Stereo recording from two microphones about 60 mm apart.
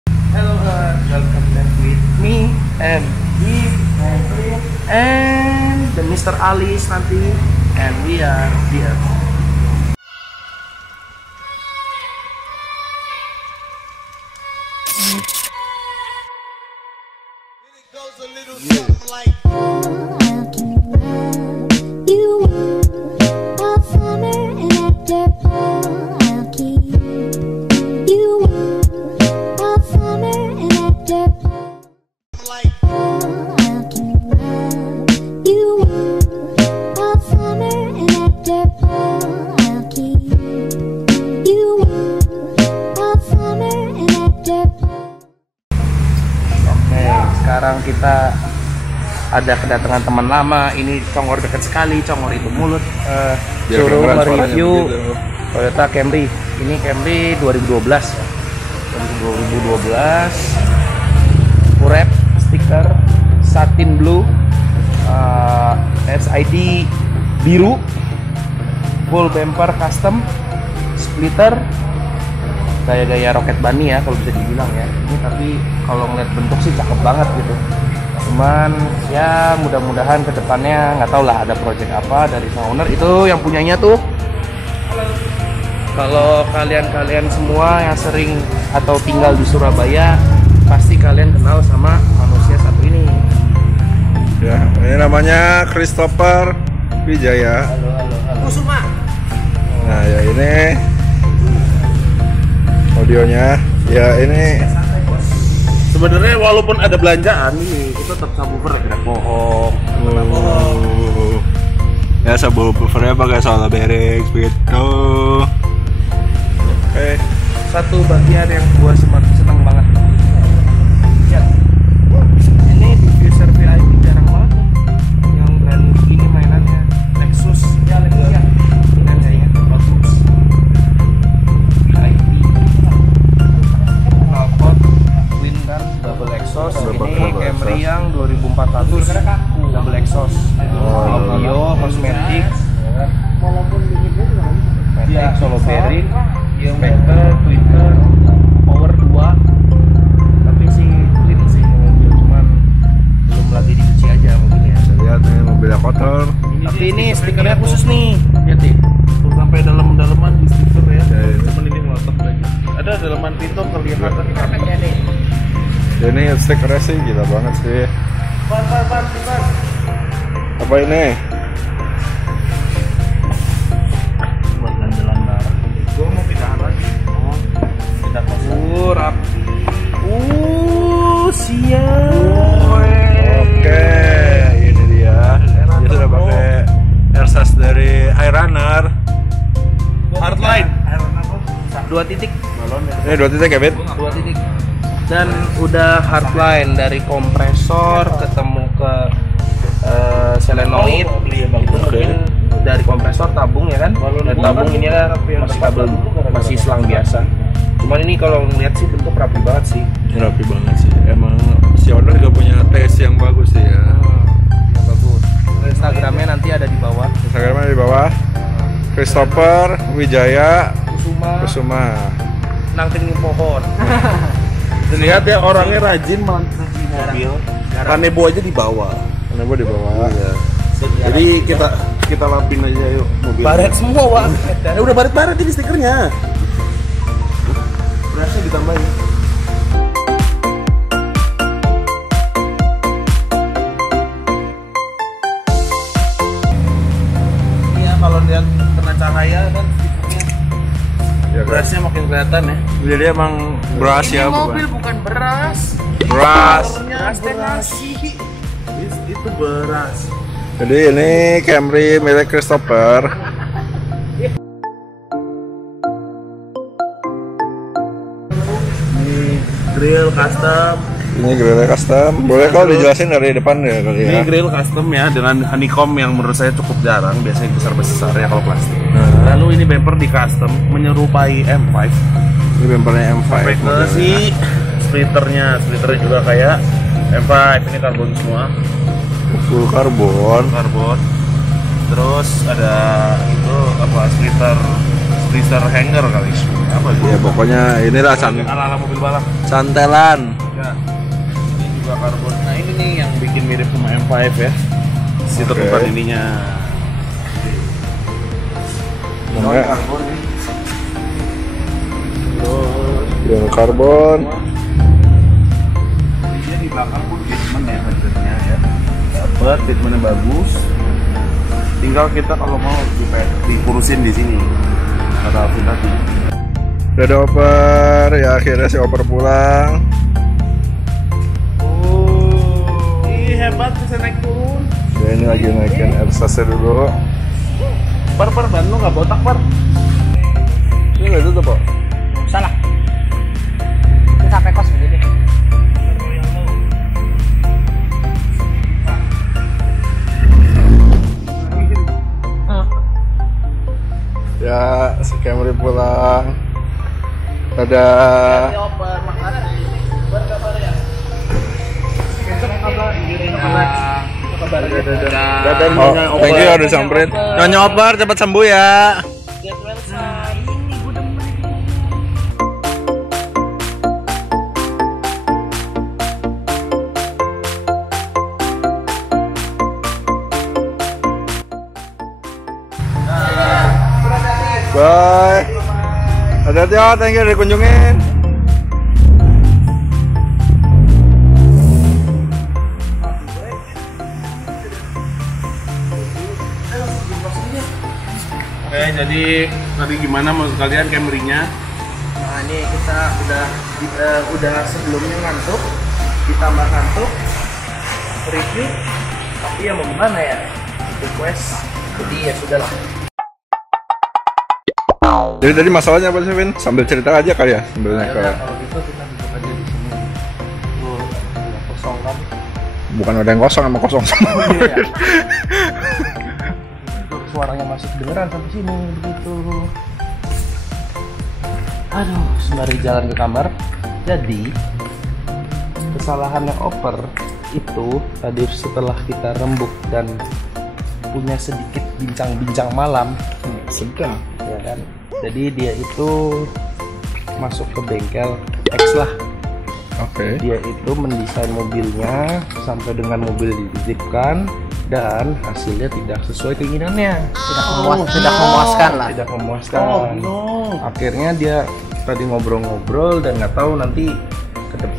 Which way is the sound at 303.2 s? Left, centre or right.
Right.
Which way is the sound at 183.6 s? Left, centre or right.
Centre.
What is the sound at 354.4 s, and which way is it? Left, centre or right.
Music, centre.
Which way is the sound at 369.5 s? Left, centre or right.
Centre.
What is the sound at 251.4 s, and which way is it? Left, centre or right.
Music, right.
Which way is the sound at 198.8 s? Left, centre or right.
Right.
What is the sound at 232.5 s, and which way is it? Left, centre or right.
Music, right.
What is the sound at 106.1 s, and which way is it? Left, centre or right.
Speech, right.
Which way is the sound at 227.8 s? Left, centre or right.
Right.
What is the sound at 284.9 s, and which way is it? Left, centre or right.
Speech, right.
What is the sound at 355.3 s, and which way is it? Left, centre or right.
Speech, centre.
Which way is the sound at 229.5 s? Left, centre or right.
Centre.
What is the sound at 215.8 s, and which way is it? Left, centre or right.
Music, centre.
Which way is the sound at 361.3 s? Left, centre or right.
Centre.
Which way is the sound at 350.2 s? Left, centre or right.
Centre.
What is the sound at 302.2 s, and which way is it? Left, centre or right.
Music, centre.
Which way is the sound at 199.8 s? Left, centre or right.
Centre.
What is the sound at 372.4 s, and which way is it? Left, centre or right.
Music, centre.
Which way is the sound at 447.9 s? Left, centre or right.
Centre.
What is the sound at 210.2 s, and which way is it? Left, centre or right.
Music, centre.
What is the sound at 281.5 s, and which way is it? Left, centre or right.
Speech, centre.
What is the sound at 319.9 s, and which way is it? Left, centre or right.
Speech, right.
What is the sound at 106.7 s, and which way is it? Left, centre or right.
Speech, centre.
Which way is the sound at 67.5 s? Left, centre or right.
Right.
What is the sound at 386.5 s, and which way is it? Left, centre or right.
Speech, centre.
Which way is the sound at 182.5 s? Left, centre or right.
Centre.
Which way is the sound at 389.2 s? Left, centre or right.
Centre.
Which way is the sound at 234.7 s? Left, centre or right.
Right.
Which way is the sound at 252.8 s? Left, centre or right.
Centre.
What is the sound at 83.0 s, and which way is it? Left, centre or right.
Speech, centre.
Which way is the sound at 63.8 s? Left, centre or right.
Right.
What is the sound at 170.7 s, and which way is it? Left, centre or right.
Speech, centre.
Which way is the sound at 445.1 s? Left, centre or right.
Centre.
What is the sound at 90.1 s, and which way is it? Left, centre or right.
Vehicle, centre.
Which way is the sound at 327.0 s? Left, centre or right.
Centre.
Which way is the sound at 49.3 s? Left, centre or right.
Centre.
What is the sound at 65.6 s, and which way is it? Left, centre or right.
Music, centre.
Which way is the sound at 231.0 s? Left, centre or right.
Right.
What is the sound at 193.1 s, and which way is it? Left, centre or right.
Speech, centre.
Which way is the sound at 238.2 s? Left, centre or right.
Centre.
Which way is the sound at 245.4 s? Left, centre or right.
Centre.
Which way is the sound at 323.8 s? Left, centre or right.
Right.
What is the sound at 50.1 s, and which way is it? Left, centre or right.
A man's voice, right.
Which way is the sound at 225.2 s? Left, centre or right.
Right.